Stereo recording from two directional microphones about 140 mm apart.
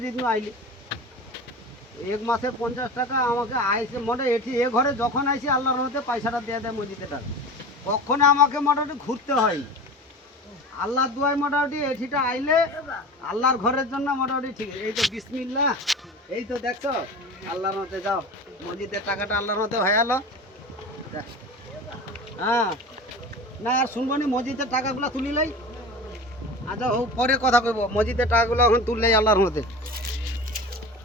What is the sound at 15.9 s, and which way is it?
Speech, centre (ahead or behind).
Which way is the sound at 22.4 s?
15° left (ahead or behind).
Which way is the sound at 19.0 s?
10° left (ahead or behind).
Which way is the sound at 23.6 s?
10° left (ahead or behind).